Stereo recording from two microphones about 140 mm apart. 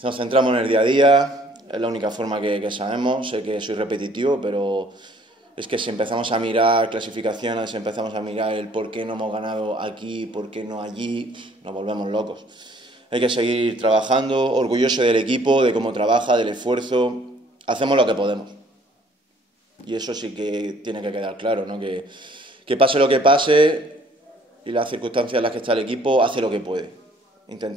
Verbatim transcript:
Nos centramos en el día a día, es la única forma que, que sabemos. Sé que soy repetitivo, pero es que si empezamos a mirar clasificaciones, si empezamos a mirar el por qué no hemos ganado aquí, por qué no allí, nos volvemos locos. Hay que seguir trabajando, orgulloso del equipo, de cómo trabaja, del esfuerzo. Hacemos lo que podemos. Y eso sí que tiene que quedar claro, ¿no? Que, que pase lo que pase y las circunstancias en las que está el equipo, hace lo que puede. Intenta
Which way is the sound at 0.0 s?
40° right (ahead or behind).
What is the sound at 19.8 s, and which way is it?
Speech, 30° right (ahead or behind).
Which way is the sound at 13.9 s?
35° right (ahead or behind).